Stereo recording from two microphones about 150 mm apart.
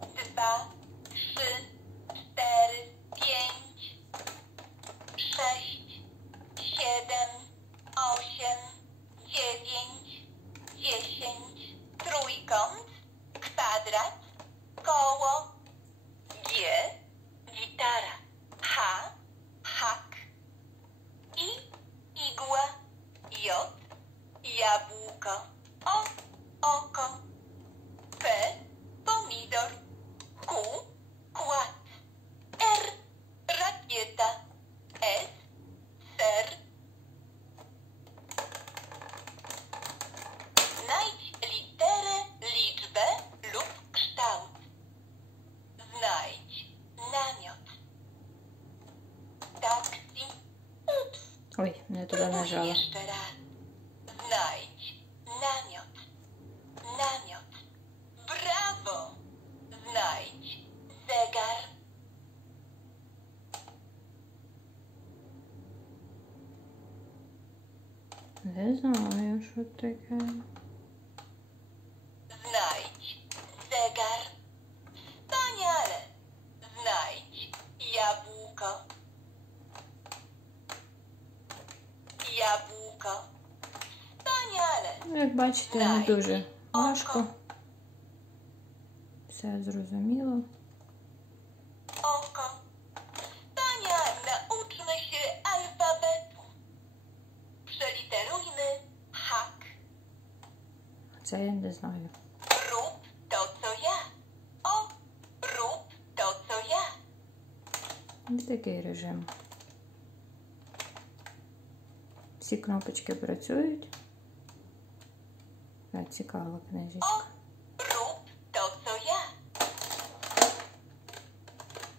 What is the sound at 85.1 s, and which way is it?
Speech, 20° left (ahead or behind).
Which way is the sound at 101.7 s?
25° left (ahead or behind).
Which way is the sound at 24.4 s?
5° left (ahead or behind).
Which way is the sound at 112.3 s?
20° left (ahead or behind).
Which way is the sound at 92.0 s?
10° left (ahead or behind).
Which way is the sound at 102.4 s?
5° left (ahead or behind).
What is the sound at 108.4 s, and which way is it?
Speech, 20° left (ahead or behind).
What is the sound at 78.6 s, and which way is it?
Telephone, 5° left (ahead or behind).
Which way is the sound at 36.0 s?
Centre (ahead or behind).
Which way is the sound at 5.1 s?
Centre (ahead or behind).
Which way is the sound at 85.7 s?
10° left (ahead or behind).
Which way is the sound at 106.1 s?
5° left (ahead or behind).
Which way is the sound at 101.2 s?
20° left (ahead or behind).